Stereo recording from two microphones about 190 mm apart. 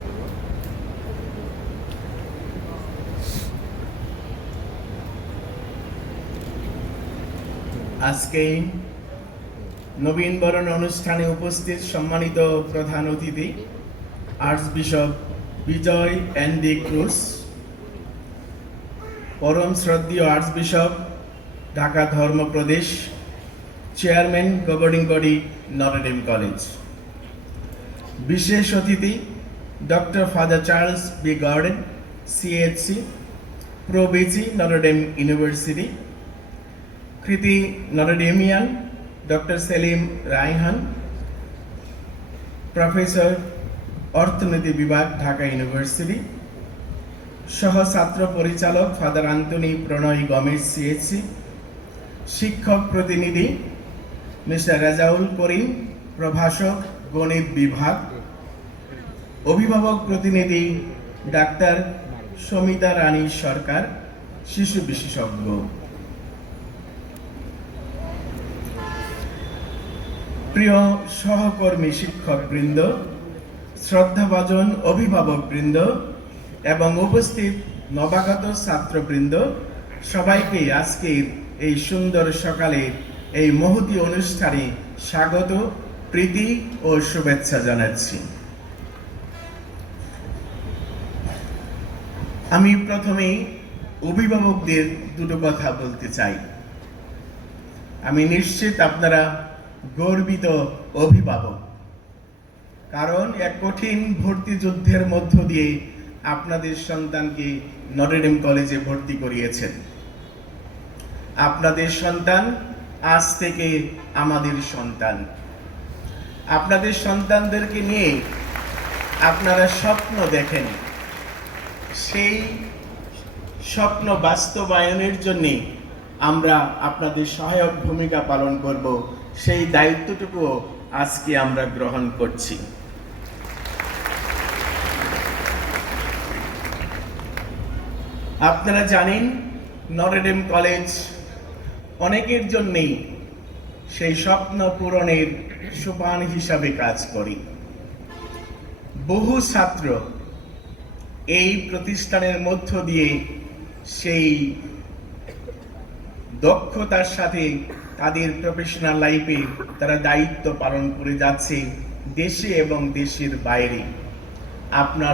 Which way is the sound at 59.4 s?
60° left (ahead or behind).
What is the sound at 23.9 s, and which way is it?
A man's voice, 55° left (ahead or behind).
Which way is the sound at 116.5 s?
60° left (ahead or behind).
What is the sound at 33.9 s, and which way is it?
A man's voice, 60° left (ahead or behind).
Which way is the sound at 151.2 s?
60° left (ahead or behind).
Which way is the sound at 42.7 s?
55° left (ahead or behind).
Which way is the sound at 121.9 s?
65° left (ahead or behind).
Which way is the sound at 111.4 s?
60° left (ahead or behind).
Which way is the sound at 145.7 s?
60° left (ahead or behind).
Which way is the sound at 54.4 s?
60° left (ahead or behind).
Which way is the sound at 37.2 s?
60° left (ahead or behind).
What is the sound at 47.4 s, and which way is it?
A man's voice, 55° left (ahead or behind).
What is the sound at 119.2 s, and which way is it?
A man's voice, 60° left (ahead or behind).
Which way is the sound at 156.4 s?
60° left (ahead or behind).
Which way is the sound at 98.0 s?
65° left (ahead or behind).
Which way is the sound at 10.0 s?
55° left (ahead or behind).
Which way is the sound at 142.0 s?
60° left (ahead or behind).